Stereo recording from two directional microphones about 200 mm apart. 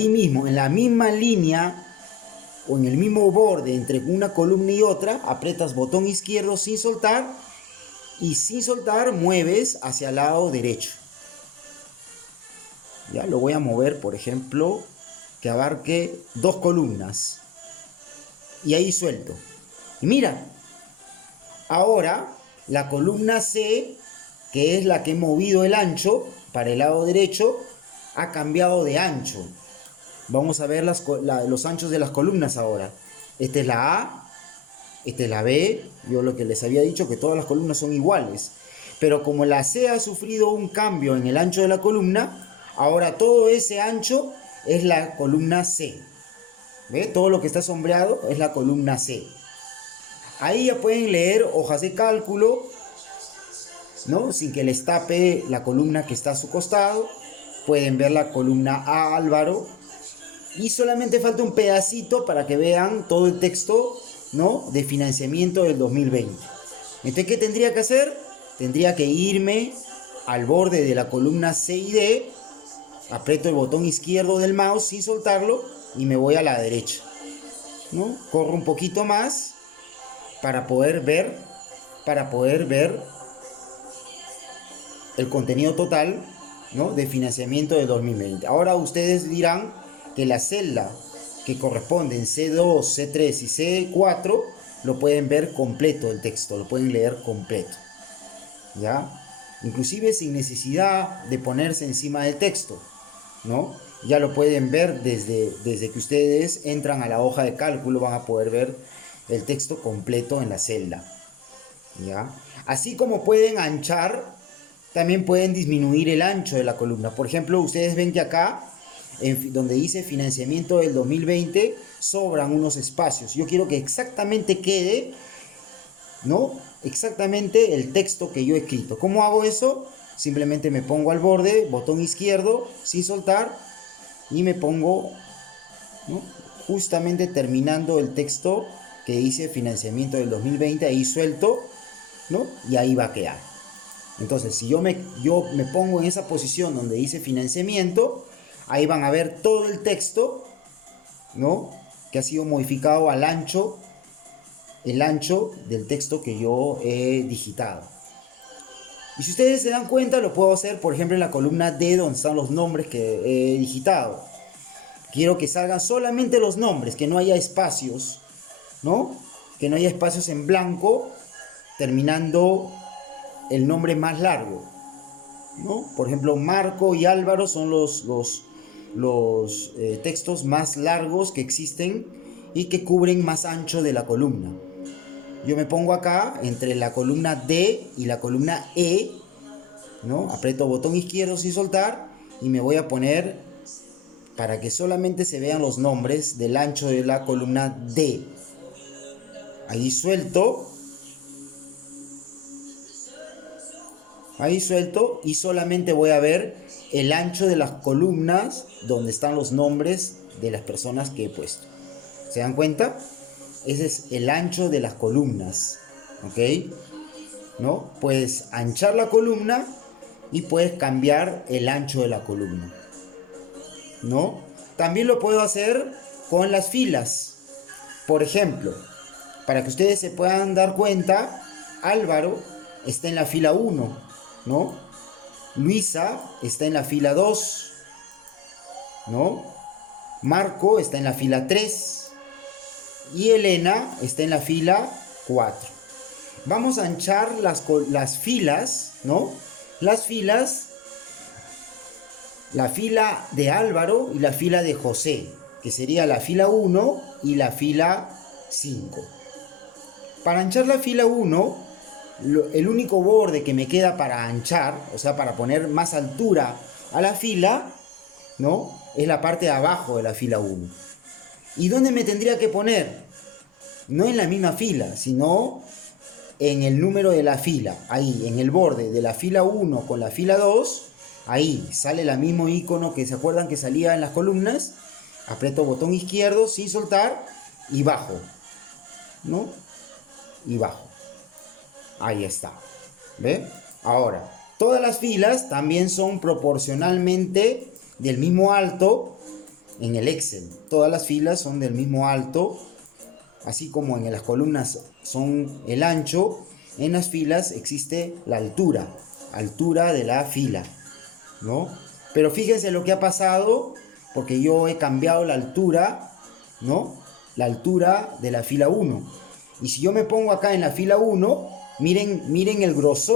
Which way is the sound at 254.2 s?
55° left (ahead or behind).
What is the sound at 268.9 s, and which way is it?
Speech, 50° left (ahead or behind).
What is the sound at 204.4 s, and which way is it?
A man's voice, 45° left (ahead or behind).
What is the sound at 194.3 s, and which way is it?
A man's voice, 45° left (ahead or behind).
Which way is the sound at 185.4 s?
45° left (ahead or behind).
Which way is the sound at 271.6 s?
50° left (ahead or behind).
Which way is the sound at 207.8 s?
50° left (ahead or behind).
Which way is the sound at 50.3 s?
50° left (ahead or behind).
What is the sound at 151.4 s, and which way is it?
Speech, 45° left (ahead or behind).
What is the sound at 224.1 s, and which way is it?
Speech, 45° left (ahead or behind).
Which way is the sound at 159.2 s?
45° left (ahead or behind).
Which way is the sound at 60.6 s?
50° left (ahead or behind).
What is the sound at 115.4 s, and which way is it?
Speech, 45° left (ahead or behind).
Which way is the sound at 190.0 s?
45° left (ahead or behind).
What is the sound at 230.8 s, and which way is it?
Speech, 45° left (ahead or behind).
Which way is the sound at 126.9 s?
45° left (ahead or behind).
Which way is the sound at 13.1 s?
45° left (ahead or behind).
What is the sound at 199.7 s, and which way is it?
A man's voice, 45° left (ahead or behind).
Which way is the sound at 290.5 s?
45° left (ahead or behind).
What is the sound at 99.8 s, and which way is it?
A man's voice, 50° left (ahead or behind).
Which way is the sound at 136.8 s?
40° left (ahead or behind).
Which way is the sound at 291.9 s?
45° left (ahead or behind).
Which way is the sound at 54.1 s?
50° left (ahead or behind).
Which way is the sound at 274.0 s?
50° left (ahead or behind).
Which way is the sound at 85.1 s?
50° left (ahead or behind).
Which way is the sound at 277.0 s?
50° left (ahead or behind).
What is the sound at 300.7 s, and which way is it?
Speech, 50° left (ahead or behind).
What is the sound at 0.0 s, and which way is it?
Speech, 45° left (ahead or behind).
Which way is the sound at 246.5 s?
50° left (ahead or behind).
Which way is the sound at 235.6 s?
50° left (ahead or behind).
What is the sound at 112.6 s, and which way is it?
A man's voice, 50° left (ahead or behind).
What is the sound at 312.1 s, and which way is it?
Speech, 50° left (ahead or behind).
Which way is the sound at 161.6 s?
45° left (ahead or behind).